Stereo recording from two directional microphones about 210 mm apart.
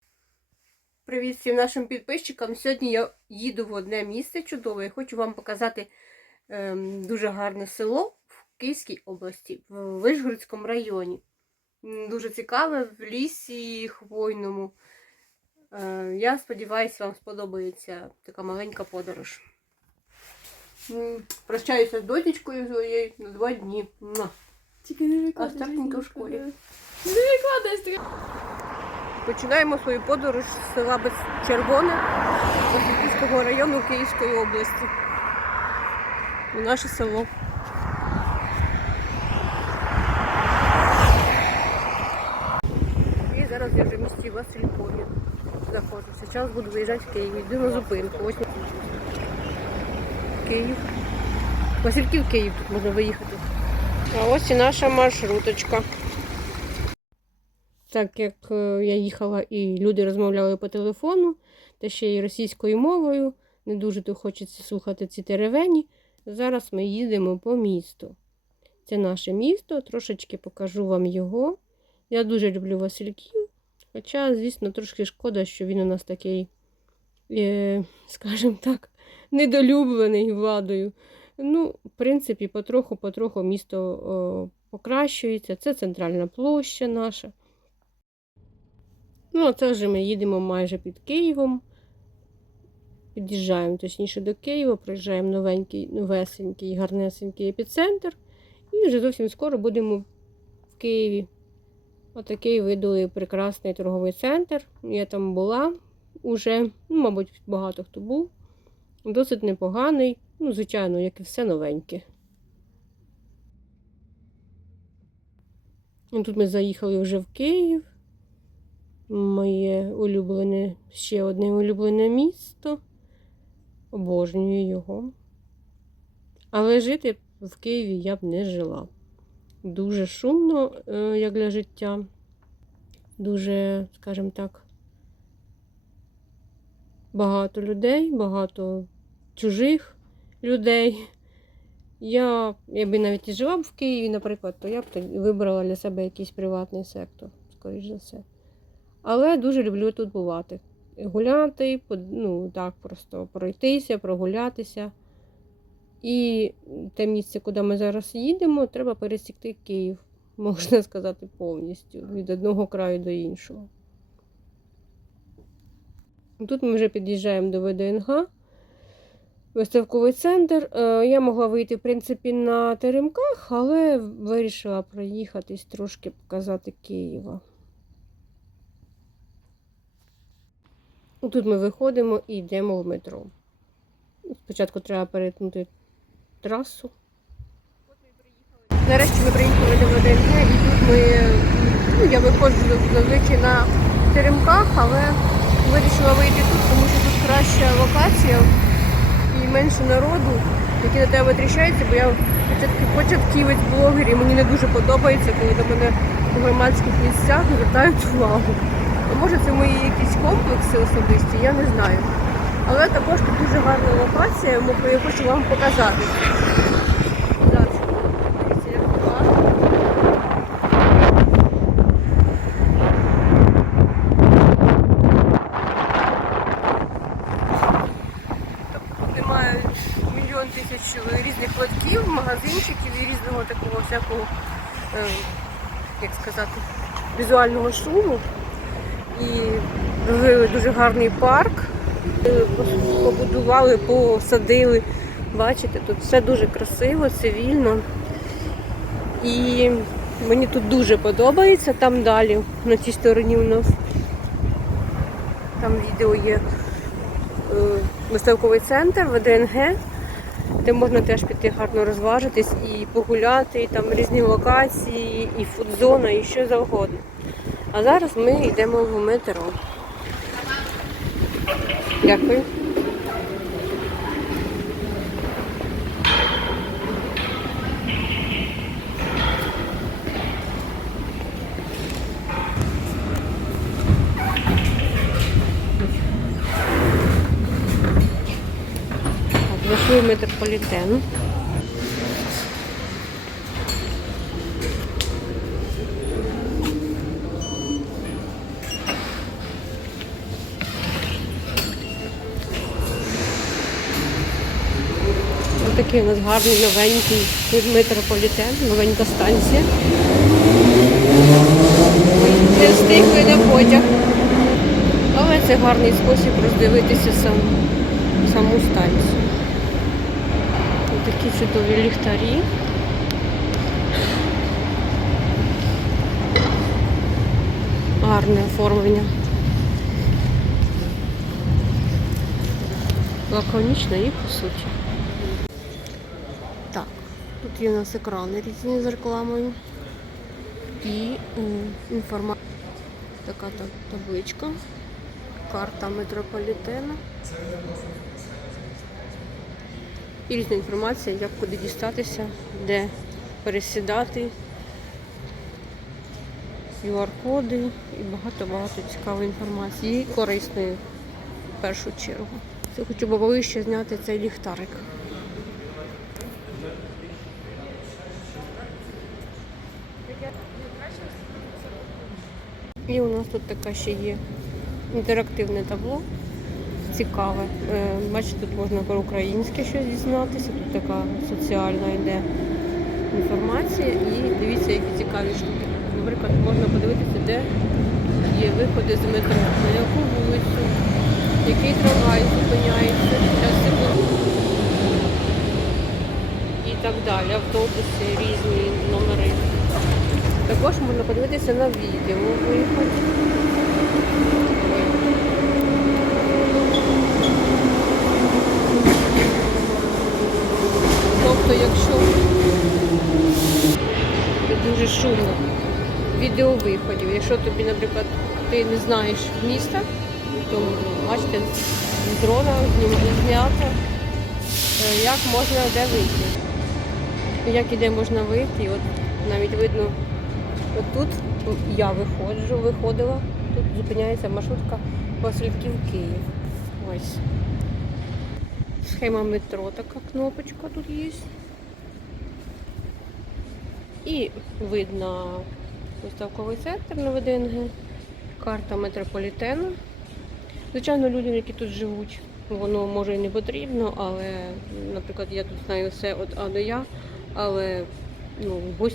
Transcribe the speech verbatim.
Привіт всім нашим підписчикам. Сьогодні я їду в одне місце чудове. Я хочу вам показати е, дуже гарне село в Київській області, в Вишгородському районі. Дуже цікаве, в лісі хвойному. Е, я сподіваюся, вам сподобається така маленька подорож. Прощаюся з дочечкою своєю на два дні. Тільки не викладай. А Степенька в школі. Не викладай. Починаємо свою подорож з села Червоне Васильківського району Київської області. У наше село. І зараз я вже в місті Василькові знаходжуся. Зараз буду виїжджати в Київ. Йду на зупинку. Ось Київ. Васильків, Київ тут можна виїхати. А ось і наша маршруточка. Так як я їхала і люди розмовляли по телефону, та ще й російською мовою, не дуже то хочеться слухати ці теревені, зараз ми їдемо по місту. Це наше місто, трошечки покажу вам його. Я дуже люблю Васильків, хоча, звісно, трошки шкода, що він у нас такий, е, скажімо так, недолюблений владою. Ну, в принципі, потроху-потроху місто о, покращується. Це центральна площа наша. Ну, а це вже ми їдемо майже під Києвом. Під'їжджаємо, точніше, до Києва, проїжджаємо новенький, новесенький, гарнесенький епіцентр. І вже зовсім скоро будемо в Києві. Отакий видали прекрасний торговий центр. Я там була уже, ну, мабуть, багато хто був. Досить непоганий, ну, звичайно, як і все новеньке. Тут ми заїхали вже в Київ. Моє улюблене, ще одне улюблене місто. Обожнюю його. Але жити в Києві я б не жила. Дуже шумно, як для життя. Дуже, скажімо так, багато людей, багато чужих людей. Я, якби навіть і жила б в Києві, наприклад, то я б вибрала для себе якийсь приватний сектор, скоріш за все. Але дуже люблю тут бувати. Гуляти, ну так, просто пройтися, прогулятися. І те місце, куди ми зараз їдемо, треба пересікти Київ, можна сказати, повністю, від одного краю до іншого. Тут ми вже під'їжджаємо до ВДНГ, виставковий центр. Я могла вийти, в принципі, на теремках, але вирішила проїхатись, трошки показати Києва. Тут ми виходимо і йдемо в метро. Спочатку треба перетнути трасу. Нарешті ми приїхали до ВДНГ, і тут ми, ну, я виходжу зазвичай на теремках, але вирішила вийти тут, тому що тут краща локація і менше народу, які на тебе витріщаються, бо я початківець блогер, і мені не дуже подобається, коли до мене в громадських місцях звертають увагу. Може, це мої якісь комплекси особисті, я не знаю. Але також тут дуже гарна локація, яку я хочу вам показати. Зараз, дивіться, як гарно. Тобто тут немає мільйон тисяч різних лотків, магазинчиків і різного такого всякого як сказати, візуального шуму. І дуже, дуже гарний парк. Побудували, посадили. Бачите, тут все дуже красиво, цивільно. І мені тут дуже подобається. Там далі, на тій стороні у нас, там відео є, виставковий центр В Д Н Г, де можна теж піти гарно розважитись і погуляти, і там різні локації, і фудзона, і що завгодно. А зараз ми йдемо в метро. Дякую. Зайшли в метрополітен. Ось такий у нас гарний новенький метрополітен, новенька станція. Не встигли на потяг. Але це гарний спосіб роздивитися сам, саму станцію. Такі чудові ліхтарі. Гарне оформлення. Лаконічно і по суті. Так, тут є у нас екрани різні з рекламою. І інформація. Така табличка. Карта метрополітену. І різна інформація, як куди дістатися, де пересідати, ю ар коди і багато-багато цікавої інформації. І корисної в першу чергу. Я хочу поближче зняти цей ліхтарик. І у нас тут така ще є інтерактивне табло. Цікаве. Бачите, тут можна про-українське щось дізнатися, тут така соціальна йде інформація і дивіться, які цікаві штуки. Наприклад, можна подивитися, де є виходи з метро, на яку вулицю, який трамвай зупиняється, і так далі, автобуси, різні номери. Також можна подивитися на відео виходи. Тобто, якщо дуже шумно відеовиходів, якщо тобі, наприклад, ти не знаєш міста, то бачите, з дрона знято, як можна де вийти. Як і де можна вийти, от навіть видно, от тут я виходжу, виходила, тут зупиняється маршрутка Васильків-Київ. Ось. Схема метро, така кнопочка тут є. І видно виставковий центр на В Д Н Г, карта метрополітену. Звичайно, людям, які тут живуть, воно може і не потрібно, але, наприклад, я тут знаю все від А до Я, але ну,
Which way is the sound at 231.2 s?
15° left (ahead or behind).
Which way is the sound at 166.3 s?
5° right (ahead or behind).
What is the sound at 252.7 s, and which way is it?
Speech, centre (ahead or behind).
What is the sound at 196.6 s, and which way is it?
Vehicle, 25° right (ahead or behind).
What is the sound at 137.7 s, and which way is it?
Speech, 5° right (ahead or behind).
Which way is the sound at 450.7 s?
Centre (ahead or behind).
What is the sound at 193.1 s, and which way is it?
Speech, 5° left (ahead or behind).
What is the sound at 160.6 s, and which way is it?
Speech, centre (ahead or behind).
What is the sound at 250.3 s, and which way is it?
Speech, 15° left (ahead or behind).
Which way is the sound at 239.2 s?
15° left (ahead or behind).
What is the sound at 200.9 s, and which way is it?
Speech, 45° right (ahead or behind).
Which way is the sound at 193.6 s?
10° right (ahead or behind).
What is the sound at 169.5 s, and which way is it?
Speech, 5° right (ahead or behind).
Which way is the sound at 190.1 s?
40° right (ahead or behind).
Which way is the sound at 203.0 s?
5° left (ahead or behind).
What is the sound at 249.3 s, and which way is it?
Speech, centre (ahead or behind).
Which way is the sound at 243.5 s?
15° left (ahead or behind).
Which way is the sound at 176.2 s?
Centre (ahead or behind).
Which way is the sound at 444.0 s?
5° right (ahead or behind).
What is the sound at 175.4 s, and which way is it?
Speech, 50° right (ahead or behind).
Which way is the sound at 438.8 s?
Centre (ahead or behind).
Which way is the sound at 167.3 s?
5° right (ahead or behind).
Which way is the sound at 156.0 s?
5° right (ahead or behind).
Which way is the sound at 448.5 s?
Centre (ahead or behind).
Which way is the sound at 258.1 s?
10° left (ahead or behind).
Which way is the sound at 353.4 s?
5° left (ahead or behind).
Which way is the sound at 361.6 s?
5° right (ahead or behind).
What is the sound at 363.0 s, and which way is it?
Speech, 10° right (ahead or behind).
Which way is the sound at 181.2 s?
10° right (ahead or behind).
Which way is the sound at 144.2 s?
10° right (ahead or behind).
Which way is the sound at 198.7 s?
45° right (ahead or behind).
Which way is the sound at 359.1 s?
5° left (ahead or behind).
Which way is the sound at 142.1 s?
5° right (ahead or behind).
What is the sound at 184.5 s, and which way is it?
Speech, 10° right (ahead or behind).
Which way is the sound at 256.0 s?
15° left (ahead or behind).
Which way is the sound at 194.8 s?
20° right (ahead or behind).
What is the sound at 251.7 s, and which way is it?
Speech, centre (ahead or behind).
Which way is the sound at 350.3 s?
5° left (ahead or behind).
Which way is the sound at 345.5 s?
15° left (ahead or behind).